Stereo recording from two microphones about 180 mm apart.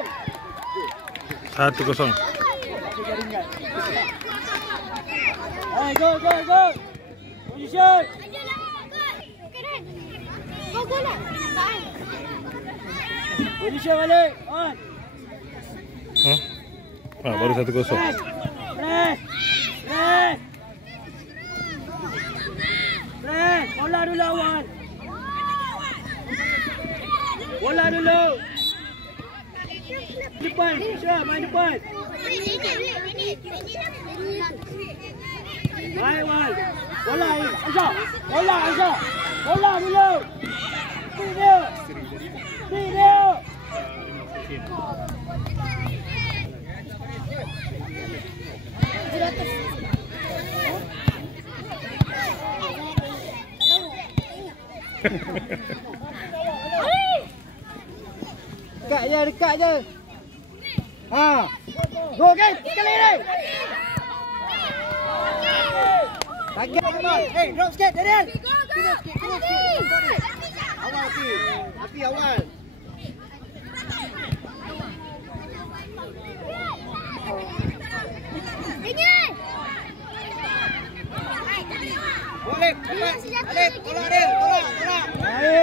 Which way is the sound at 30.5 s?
65° right (ahead or behind).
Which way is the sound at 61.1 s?
35° left (ahead or behind).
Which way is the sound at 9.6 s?
35° right (ahead or behind).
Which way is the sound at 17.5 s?
Centre (ahead or behind).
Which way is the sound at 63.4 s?
65° right (ahead or behind).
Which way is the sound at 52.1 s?
65° right (ahead or behind).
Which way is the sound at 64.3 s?
55° right (ahead or behind).